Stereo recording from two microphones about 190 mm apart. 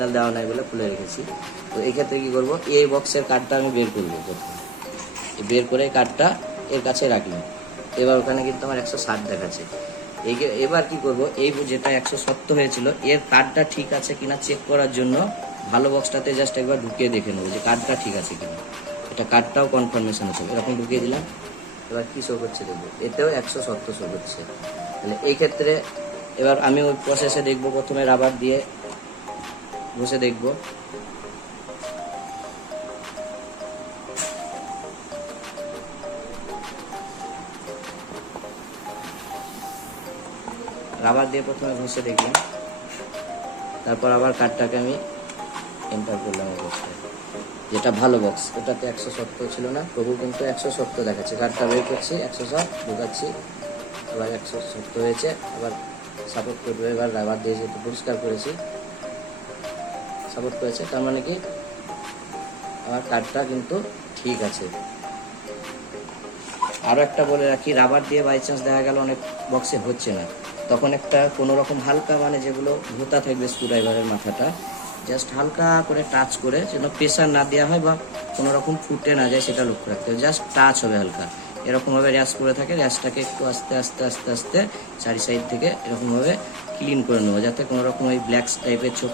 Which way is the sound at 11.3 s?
35° left (ahead or behind).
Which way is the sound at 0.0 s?
15° left (ahead or behind).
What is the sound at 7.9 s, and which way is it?
Speech, 25° left (ahead or behind).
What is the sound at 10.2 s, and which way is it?
Speech, 15° left (ahead or behind).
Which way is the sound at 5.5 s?
35° left (ahead or behind).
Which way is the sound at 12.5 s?
45° left (ahead or behind).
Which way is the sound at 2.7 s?
25° left (ahead or behind).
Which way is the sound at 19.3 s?
40° left (ahead or behind).